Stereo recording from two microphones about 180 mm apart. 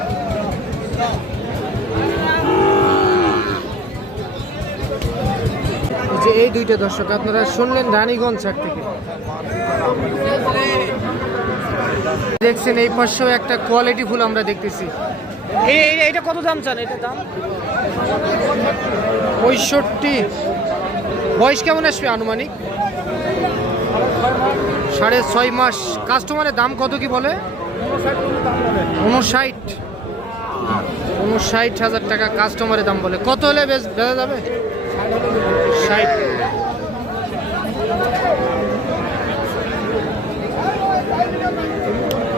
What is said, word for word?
যে এই দুইটা দর্শক আপনারা শুনলেন রানীগঞ্জ হাট থেকে। দেখছেন এই পাশেও একটা কোয়ালিটি ফুল আমরা দেখতেছি। এই এইটা কত দাম চান? এটা দাম পঁয়ষট্টি। বয়স কেমন আসবে আনুমানিক? সাড়ে ছয় মাস। কাস্টমারের দাম কত কি বলে? উনষাট উনষাট হাজার টাকা কাস্টমারের দাম বলে। কত হলে বেশ বেড়ে যাবে? ষাট।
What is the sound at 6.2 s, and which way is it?
Speech, 15° right (ahead or behind).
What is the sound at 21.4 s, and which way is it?
Speech, 5° right (ahead or behind).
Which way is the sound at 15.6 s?
5° left (ahead or behind).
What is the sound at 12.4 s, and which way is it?
Speech, 10° right (ahead or behind).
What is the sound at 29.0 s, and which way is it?
Speech, 5° right (ahead or behind).